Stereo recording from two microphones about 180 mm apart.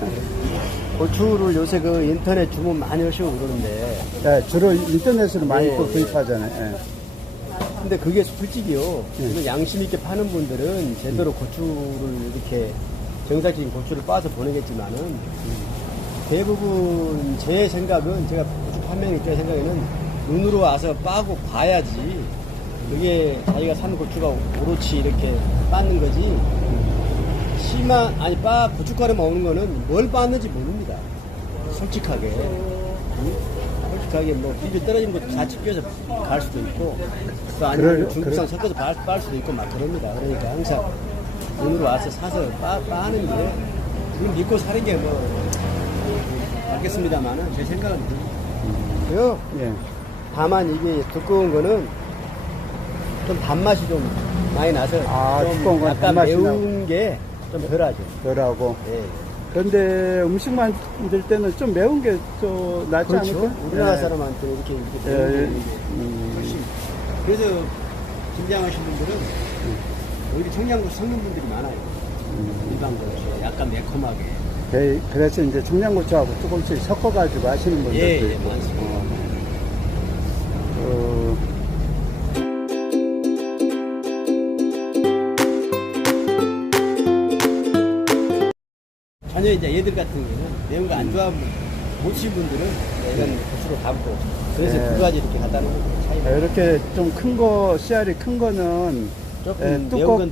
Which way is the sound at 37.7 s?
15° right (ahead or behind).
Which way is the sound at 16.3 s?
25° left (ahead or behind).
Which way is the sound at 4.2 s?
20° right (ahead or behind).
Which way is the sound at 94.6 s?
25° left (ahead or behind).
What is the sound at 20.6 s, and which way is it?
Speech, 30° left (ahead or behind).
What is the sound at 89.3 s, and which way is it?
Speech, 35° left (ahead or behind).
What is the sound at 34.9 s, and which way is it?
Speech, 35° left (ahead or behind).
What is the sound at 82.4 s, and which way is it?
Music, 5° left (ahead or behind).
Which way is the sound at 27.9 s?
25° left (ahead or behind).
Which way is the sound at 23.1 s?
30° left (ahead or behind).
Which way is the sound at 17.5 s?
20° left (ahead or behind).